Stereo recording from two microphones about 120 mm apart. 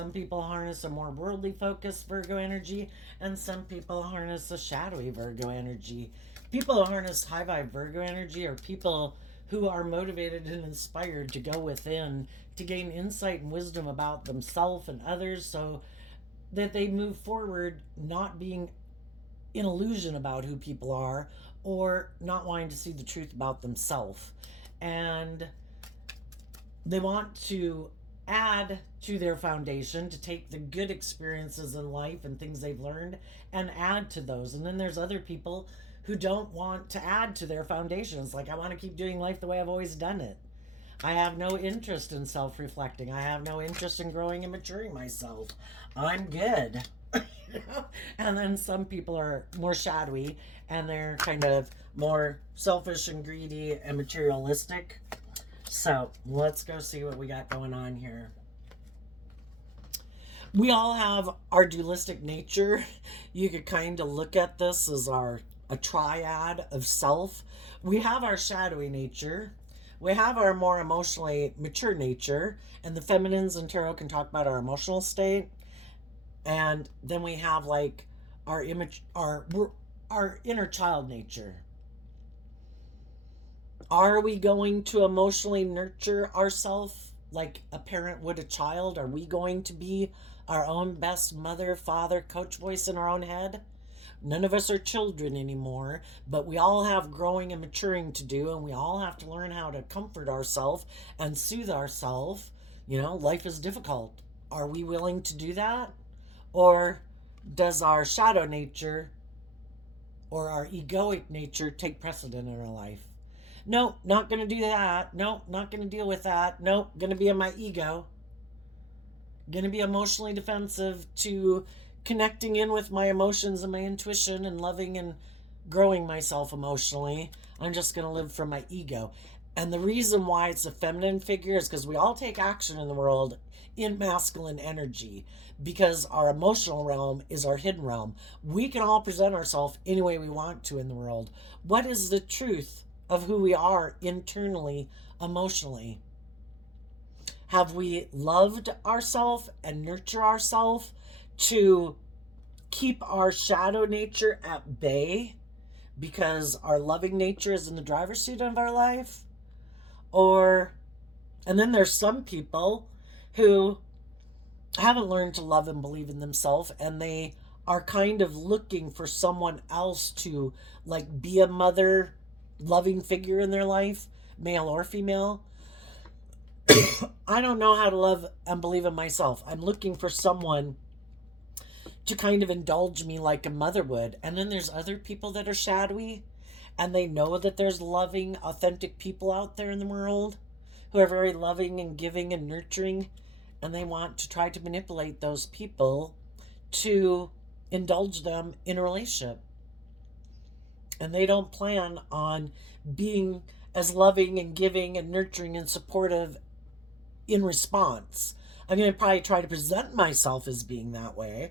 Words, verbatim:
Some people harness a more worldly focused Virgo energy, and some people harness a shadowy Virgo energy. People who harness high vibe Virgo energy are people who are motivated and inspired to go within, to gain insight and wisdom about themselves and others, so that they move forward not being in illusion about who people are, or not wanting to see the truth about themselves. And they want to add to their foundation, to take the good experiences in life and things they've learned and add to those. And then there's other people who don't want to add to their foundations. Like, I want to keep doing life the way I've always done it. I have no interest in self-reflecting. I have no interest in growing and maturing myself. I'm good. You know? And then some people are more shadowy, and they're kind of more selfish and greedy and materialistic. So let's go see what we got going on here. We all have our dualistic nature. You could kind of look at this as our a triad of self. We have our shadowy nature. We have our more emotionally mature nature, and the feminines in tarot can talk about our emotional state. And then we have like our image, our our inner child nature. Are we going to emotionally nurture ourselves like a parent would a child? Are we going to be our own best mother, father, coach voice in our own head? None of us are children anymore, but we all have growing and maturing to do, and we all have to learn how to comfort ourselves and soothe ourselves. You know, life is difficult. Are we willing to do that? Or does our shadow nature or our egoic nature take precedent in our life? Nope, not going to do that. Nope, not going to deal with that. Nope, going to be in my ego. Going to be emotionally defensive to connecting in with my emotions and my intuition and loving and growing myself emotionally. I'm just going to live from my ego. And the reason why it's a feminine figure is because we all take action in the world in masculine energy, because our emotional realm is our hidden realm. We can all present ourselves any way we want to in the world. What is the truth of who we are internally, emotionally? Have we loved ourselves and nurtured ourselves to keep our shadow nature at bay because our loving nature is in the driver's seat of our life? Or, and then there's some people who haven't learned to love and believe in themselves, and they are kind of looking for someone else to like be a mother loving figure in their life, male or female. I don't know how to love and believe in myself. I'm looking for someone to kind of indulge me like a mother would. And then there's other people that are shadowy, and they know that there's loving, authentic people out there in the world who are very loving and giving and nurturing, and they want to try to manipulate those people to indulge them in a relationship. And they don't plan on being as loving and giving and nurturing and supportive in response. I'm going to probably try to present myself as being that way,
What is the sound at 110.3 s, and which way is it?
Speech, 60° right (ahead or behind).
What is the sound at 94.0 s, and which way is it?
Speech, 55° right (ahead or behind).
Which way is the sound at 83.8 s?
55° right (ahead or behind).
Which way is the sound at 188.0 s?
60° right (ahead or behind).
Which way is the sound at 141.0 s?
60° right (ahead or behind).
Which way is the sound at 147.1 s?
55° right (ahead or behind).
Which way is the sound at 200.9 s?
55° right (ahead or behind).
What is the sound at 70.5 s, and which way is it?
Speech, 60° right (ahead or behind).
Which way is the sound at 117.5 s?
60° right (ahead or behind).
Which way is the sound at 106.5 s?
55° right (ahead or behind).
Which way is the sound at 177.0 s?
50° right (ahead or behind).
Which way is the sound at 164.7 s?
50° right (ahead or behind).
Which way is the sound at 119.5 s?
65° right (ahead or behind).